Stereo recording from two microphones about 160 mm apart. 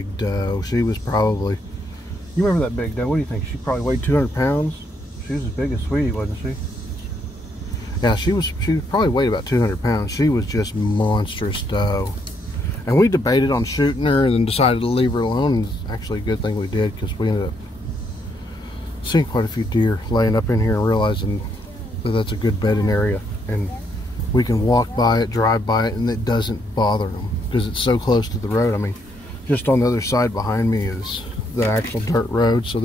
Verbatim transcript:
Big doe. She was probably, you remember that big doe? What do you think? She probably weighed two hundred pounds. She was as big as Sweetie, wasn't she? Yeah, she was, she probably weighed about two hundred pounds. She was just monstrous doe. And we debated on shooting her and then decided to leave her alone. And it's actually a good thing we did, because we ended up seeing quite a few deer laying up in here and realizing that that's a good bedding area. And we can walk by it, drive by it, and it doesn't bother them because it's so close to the road. I mean, just on the other side behind me is the actual dirt road. So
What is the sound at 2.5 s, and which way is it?
Speech, 10° left (ahead or behind).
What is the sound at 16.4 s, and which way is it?
Speech, 30° left (ahead or behind).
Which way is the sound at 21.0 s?
30° left (ahead or behind).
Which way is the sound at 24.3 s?
20° left (ahead or behind).